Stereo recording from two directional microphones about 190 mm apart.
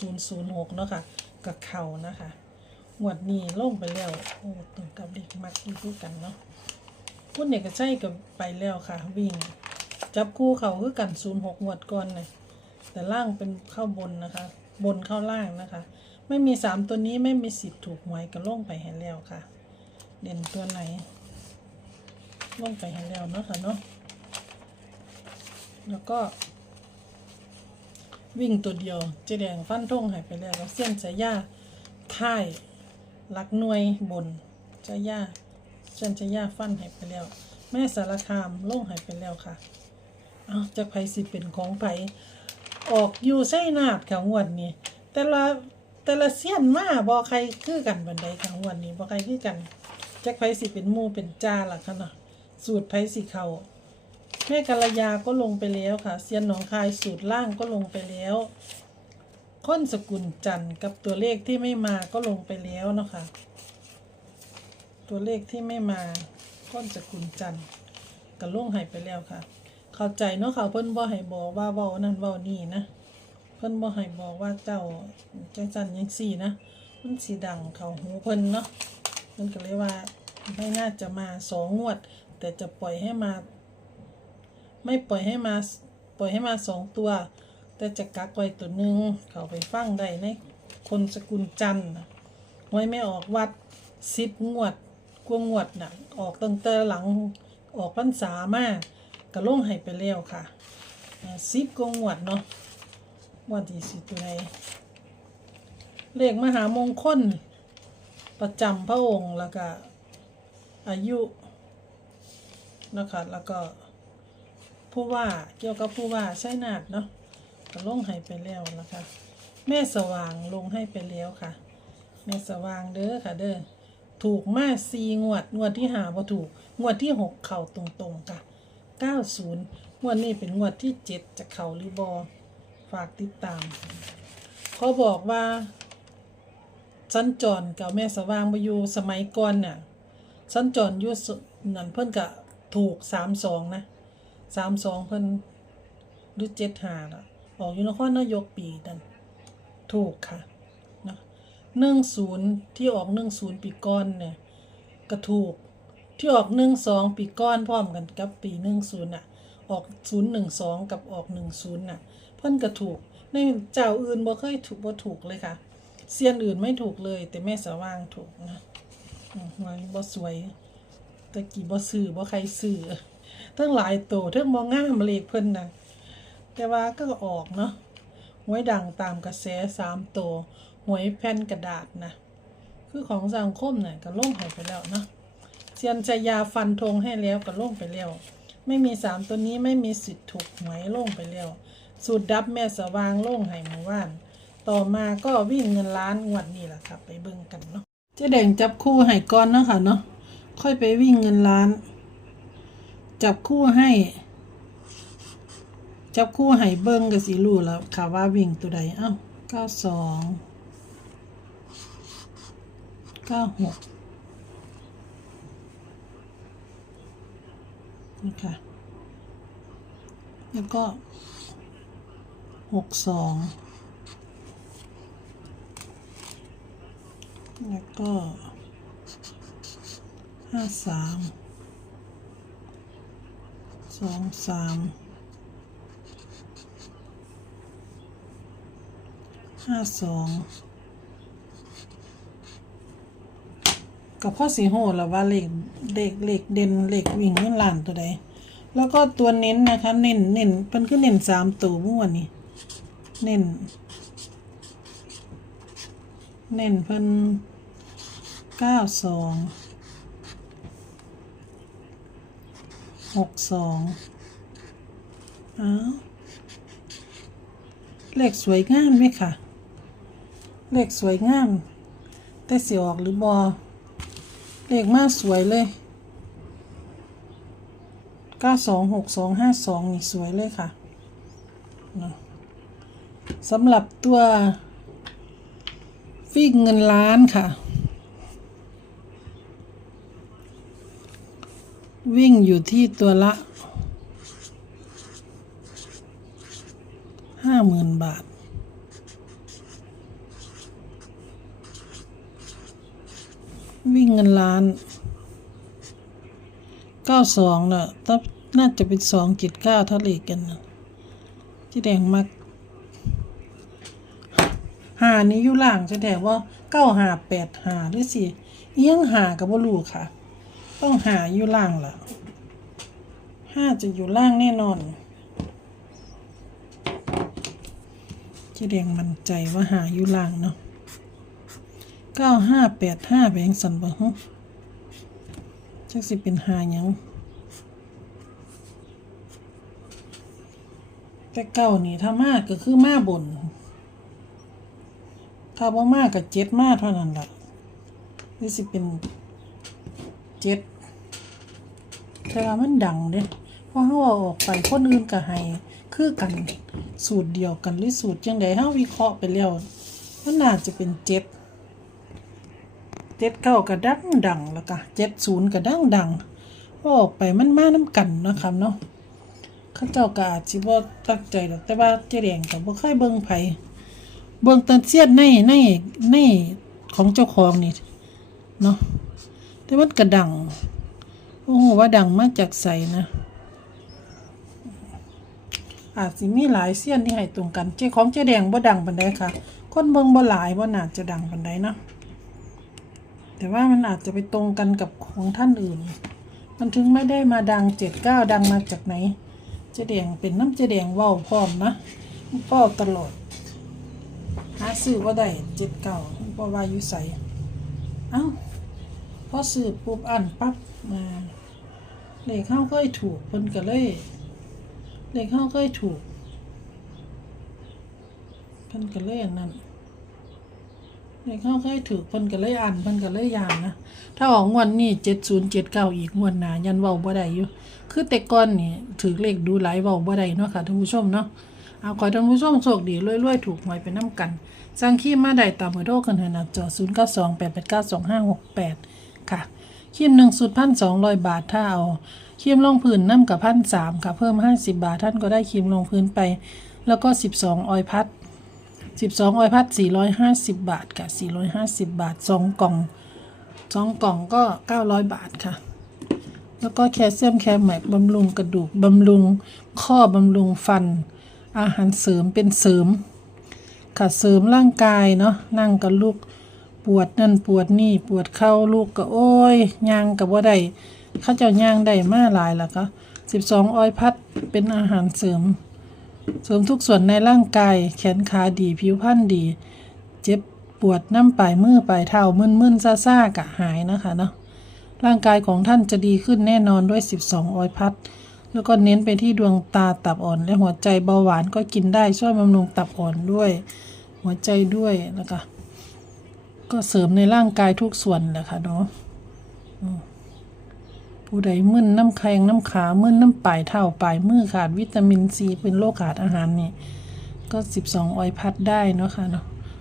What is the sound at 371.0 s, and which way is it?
Speech, 35° left (ahead or behind).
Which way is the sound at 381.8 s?
45° left (ahead or behind).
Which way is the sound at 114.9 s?
Centre (ahead or behind).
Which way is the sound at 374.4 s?
45° left (ahead or behind).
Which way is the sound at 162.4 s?
Centre (ahead or behind).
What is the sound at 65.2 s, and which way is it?
Speech, centre (ahead or behind).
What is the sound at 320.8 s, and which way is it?
Speech, 45° left (ahead or behind).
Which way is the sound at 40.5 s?
Centre (ahead or behind).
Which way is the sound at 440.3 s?
5° right (ahead or behind).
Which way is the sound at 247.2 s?
25° left (ahead or behind).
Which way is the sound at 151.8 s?
5° right (ahead or behind).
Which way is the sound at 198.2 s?
30° left (ahead or behind).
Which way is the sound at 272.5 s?
15° left (ahead or behind).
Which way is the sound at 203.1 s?
35° left (ahead or behind).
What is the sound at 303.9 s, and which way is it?
A woman's voice, 40° left (ahead or behind).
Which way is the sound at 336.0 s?
45° left (ahead or behind).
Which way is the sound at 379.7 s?
45° left (ahead or behind).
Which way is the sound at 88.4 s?
Centre (ahead or behind).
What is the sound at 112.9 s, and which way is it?
A woman's voice, centre (ahead or behind).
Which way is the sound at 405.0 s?
15° left (ahead or behind).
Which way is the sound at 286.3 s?
30° left (ahead or behind).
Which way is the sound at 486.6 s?
5° left (ahead or behind).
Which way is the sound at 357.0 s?
25° left (ahead or behind).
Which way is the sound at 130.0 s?
Centre (ahead or behind).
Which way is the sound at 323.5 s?
35° left (ahead or behind).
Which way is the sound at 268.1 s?
45° left (ahead or behind).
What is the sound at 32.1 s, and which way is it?
Speech, centre (ahead or behind).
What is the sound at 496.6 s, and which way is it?
A woman's voice, 5° right (ahead or behind).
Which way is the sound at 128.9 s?
Centre (ahead or behind).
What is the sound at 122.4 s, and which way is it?
Speech, centre (ahead or behind).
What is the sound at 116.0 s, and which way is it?
Speech, centre (ahead or behind).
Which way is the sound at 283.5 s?
25° left (ahead or behind).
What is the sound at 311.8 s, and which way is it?
A woman's voice, 40° left (ahead or behind).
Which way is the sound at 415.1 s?
40° left (ahead or behind).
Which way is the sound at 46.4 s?
5° right (ahead or behind).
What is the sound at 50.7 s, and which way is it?
Speech, centre (ahead or behind).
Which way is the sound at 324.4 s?
30° left (ahead or behind).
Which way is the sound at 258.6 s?
45° left (ahead or behind).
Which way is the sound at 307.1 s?
35° left (ahead or behind).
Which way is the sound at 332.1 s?
45° left (ahead or behind).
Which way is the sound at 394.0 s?
10° left (ahead or behind).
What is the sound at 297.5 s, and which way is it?
Speech, 40° left (ahead or behind).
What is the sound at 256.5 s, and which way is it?
Speech, 45° left (ahead or behind).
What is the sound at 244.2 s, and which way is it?
A woman's voice, 10° left (ahead or behind).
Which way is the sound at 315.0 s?
10° left (ahead or behind).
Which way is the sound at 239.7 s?
30° left (ahead or behind).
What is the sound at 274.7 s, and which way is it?
Speech, 15° left (ahead or behind).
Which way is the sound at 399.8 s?
25° left (ahead or behind).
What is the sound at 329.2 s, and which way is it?
Speech, 45° left (ahead or behind).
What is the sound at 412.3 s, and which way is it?
A woman's voice, 35° left (ahead or behind).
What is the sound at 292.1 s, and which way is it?
Speech, 40° left (ahead or behind).